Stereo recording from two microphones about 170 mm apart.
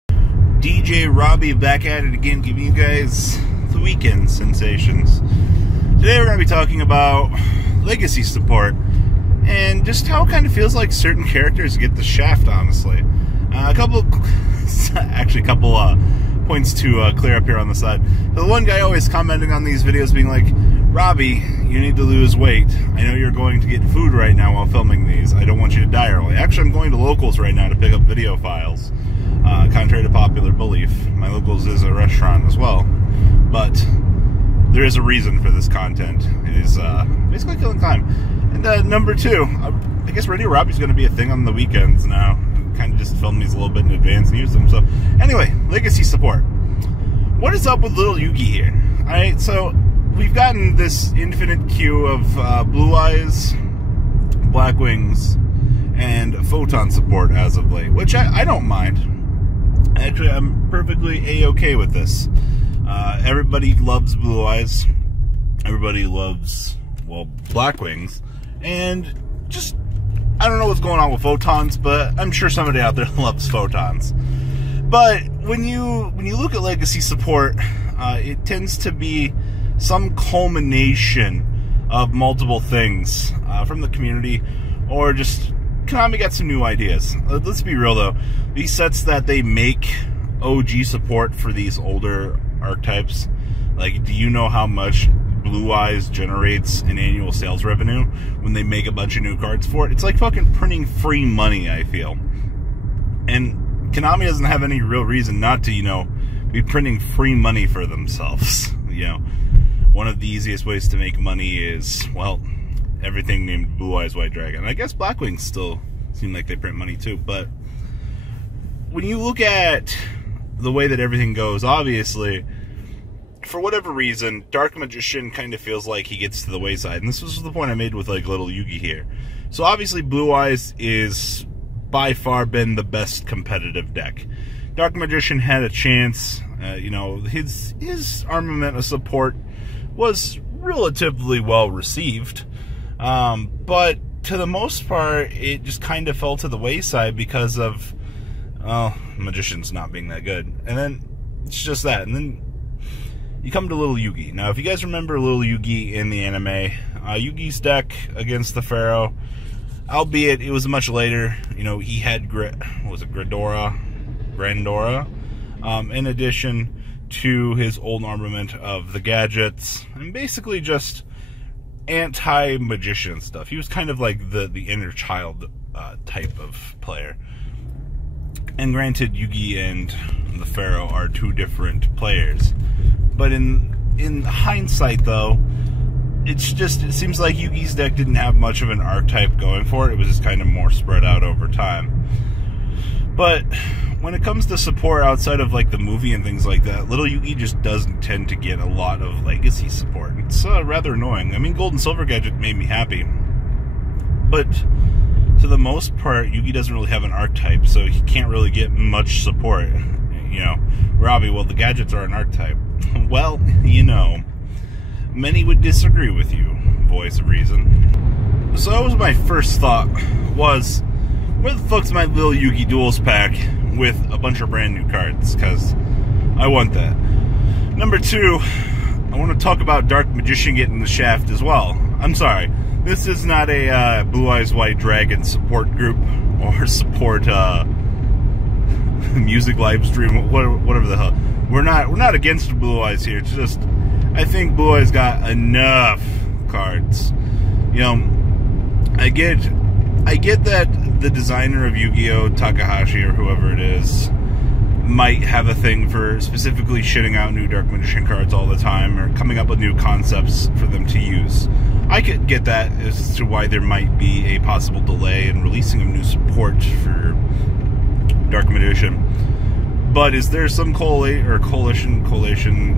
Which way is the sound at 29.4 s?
Centre (ahead or behind).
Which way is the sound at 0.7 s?
Centre (ahead or behind).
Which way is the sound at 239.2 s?
5° left (ahead or behind).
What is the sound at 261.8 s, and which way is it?
Speech, 5° left (ahead or behind).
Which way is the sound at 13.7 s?
Centre (ahead or behind).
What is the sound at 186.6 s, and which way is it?
Speech, 5° left (ahead or behind).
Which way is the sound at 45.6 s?
Centre (ahead or behind).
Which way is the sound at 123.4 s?
Centre (ahead or behind).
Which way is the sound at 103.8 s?
Centre (ahead or behind).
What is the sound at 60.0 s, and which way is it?
Speech, 10° right (ahead or behind).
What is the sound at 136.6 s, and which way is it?
A man's voice, 10° left (ahead or behind).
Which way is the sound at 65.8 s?
10° right (ahead or behind).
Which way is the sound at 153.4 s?
10° left (ahead or behind).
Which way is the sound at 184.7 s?
5° left (ahead or behind).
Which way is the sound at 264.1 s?
5° left (ahead or behind).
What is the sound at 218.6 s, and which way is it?
Speech, 5° left (ahead or behind).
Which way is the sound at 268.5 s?
Centre (ahead or behind).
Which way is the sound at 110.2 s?
Centre (ahead or behind).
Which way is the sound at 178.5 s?
10° left (ahead or behind).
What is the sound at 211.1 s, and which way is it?
Speech, 5° left (ahead or behind).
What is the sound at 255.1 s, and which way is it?
Speech, 5° left (ahead or behind).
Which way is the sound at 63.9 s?
5° left (ahead or behind).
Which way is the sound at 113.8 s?
5° left (ahead or behind).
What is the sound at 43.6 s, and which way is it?
Speech, 5° left (ahead or behind).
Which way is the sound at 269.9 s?
Centre (ahead or behind).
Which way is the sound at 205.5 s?
5° left (ahead or behind).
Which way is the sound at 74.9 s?
Centre (ahead or behind).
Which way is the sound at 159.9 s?
5° left (ahead or behind).